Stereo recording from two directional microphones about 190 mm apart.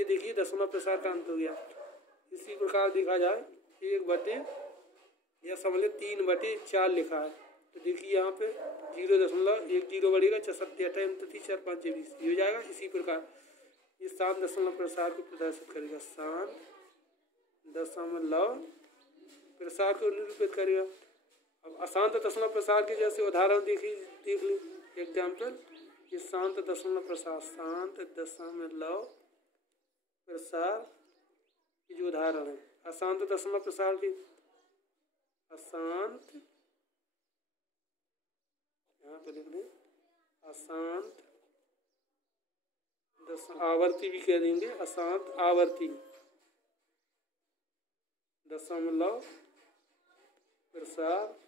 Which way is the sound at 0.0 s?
40° left (ahead or behind).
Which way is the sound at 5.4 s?
40° left (ahead or behind).